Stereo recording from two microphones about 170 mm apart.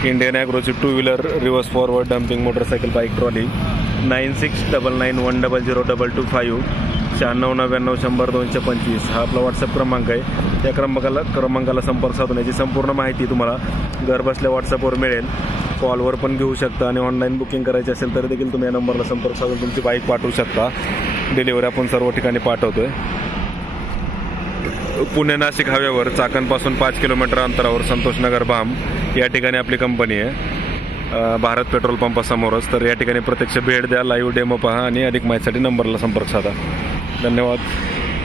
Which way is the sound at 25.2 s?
10° left (ahead or behind).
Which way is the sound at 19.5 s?
15° left (ahead or behind).